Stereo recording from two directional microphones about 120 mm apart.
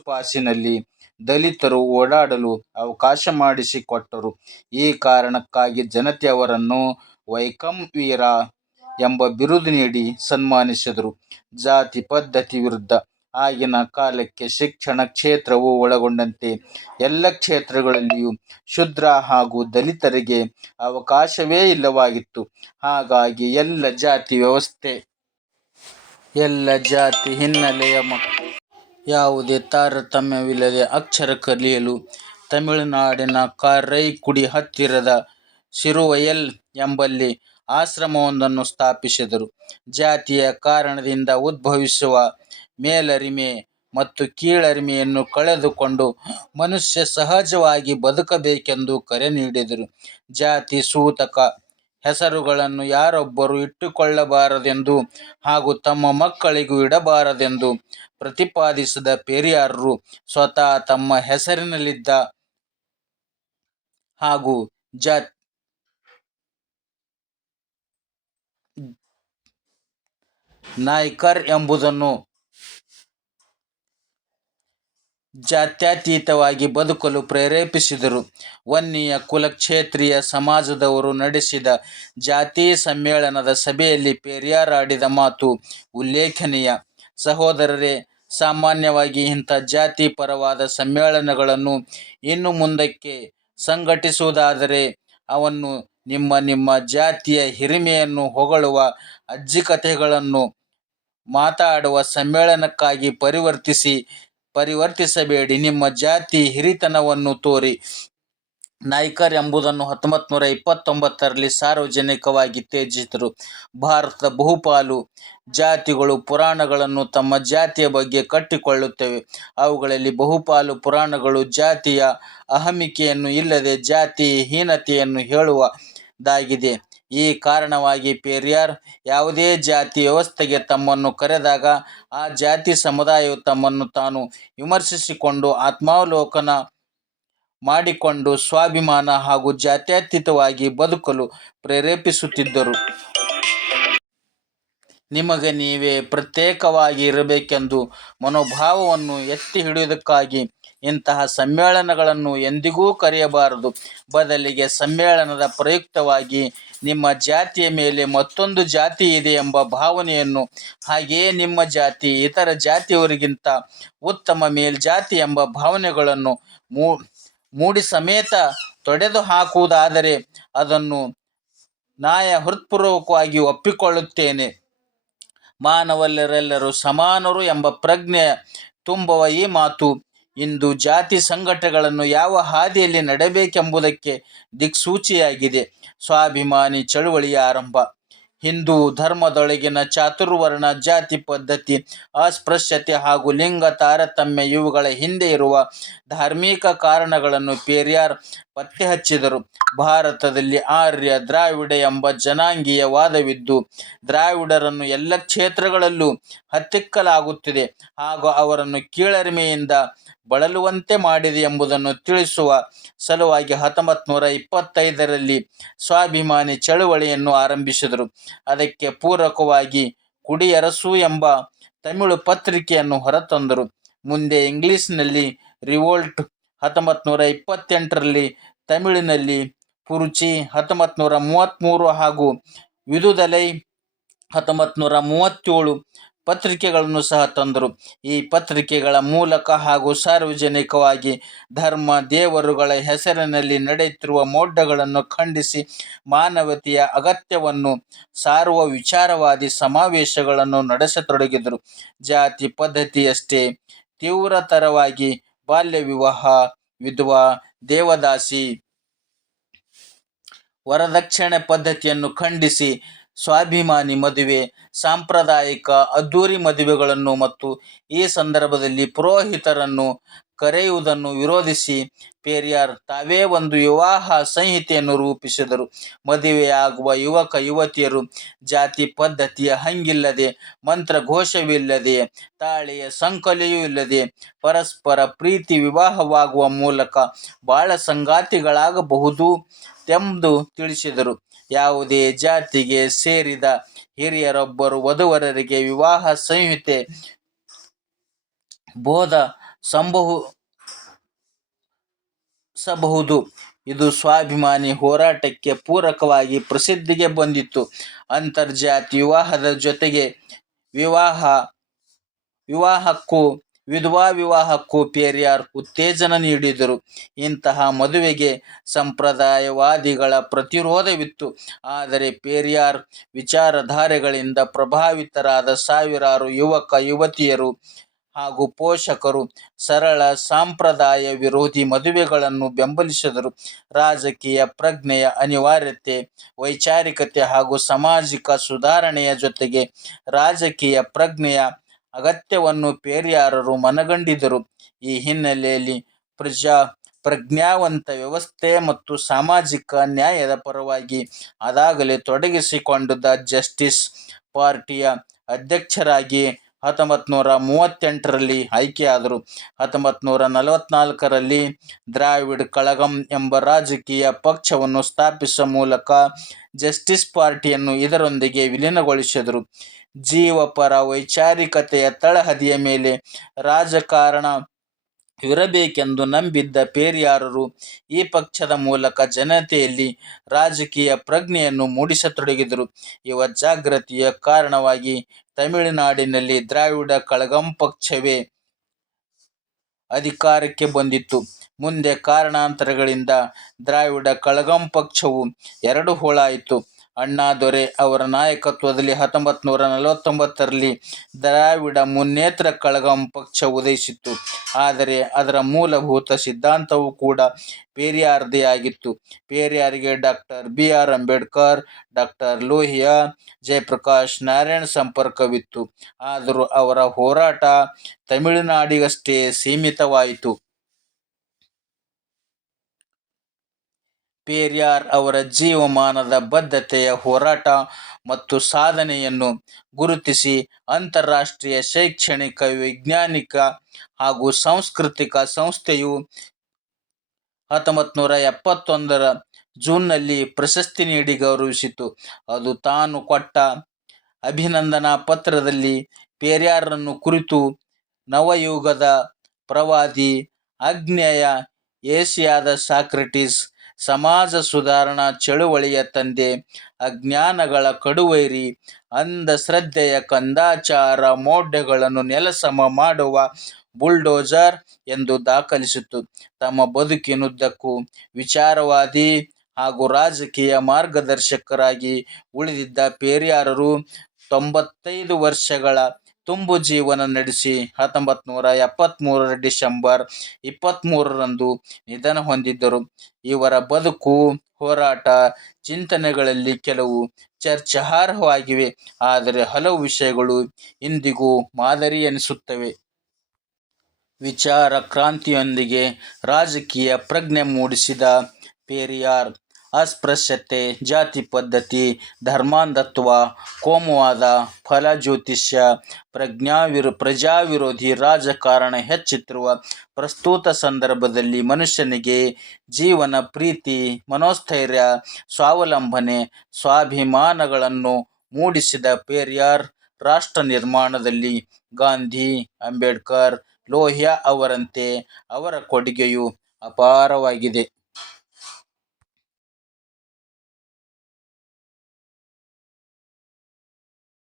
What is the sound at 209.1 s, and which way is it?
Speech, 40° right (ahead or behind).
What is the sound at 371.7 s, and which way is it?
Speech, 40° right (ahead or behind).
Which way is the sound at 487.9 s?
40° right (ahead or behind).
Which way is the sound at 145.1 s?
40° right (ahead or behind).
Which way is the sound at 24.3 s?
35° right (ahead or behind).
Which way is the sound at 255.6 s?
45° right (ahead or behind).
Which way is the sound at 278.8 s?
35° right (ahead or behind).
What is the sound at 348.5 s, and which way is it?
Speech, 40° right (ahead or behind).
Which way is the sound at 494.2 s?
35° right (ahead or behind).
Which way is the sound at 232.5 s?
45° right (ahead or behind).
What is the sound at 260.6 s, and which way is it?
Speech, 40° right (ahead or behind).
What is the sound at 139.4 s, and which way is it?
Speech, 45° right (ahead or behind).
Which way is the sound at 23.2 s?
30° right (ahead or behind).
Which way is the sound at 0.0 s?
30° right (ahead or behind).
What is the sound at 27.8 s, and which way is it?
Speech, 60° right (ahead or behind).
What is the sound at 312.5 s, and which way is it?
Speech, 40° right (ahead or behind).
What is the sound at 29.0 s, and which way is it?
Speech, 45° right (ahead or behind).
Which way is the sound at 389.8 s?
45° right (ahead or behind).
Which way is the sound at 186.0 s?
40° right (ahead or behind).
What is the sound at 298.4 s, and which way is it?
Speech, 30° right (ahead or behind).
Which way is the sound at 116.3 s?
35° right (ahead or behind).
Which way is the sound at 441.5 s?
40° right (ahead or behind).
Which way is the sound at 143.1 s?
90° right.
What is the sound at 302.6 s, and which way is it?
Speech, 40° right (ahead or behind).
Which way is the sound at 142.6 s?
55° right (ahead or behind).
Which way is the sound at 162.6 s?
40° right (ahead or behind).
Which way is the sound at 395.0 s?
45° right (ahead or behind).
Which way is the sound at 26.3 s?
30° right (ahead or behind).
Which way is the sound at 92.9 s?
50° right (ahead or behind).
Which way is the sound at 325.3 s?
45° right (ahead or behind).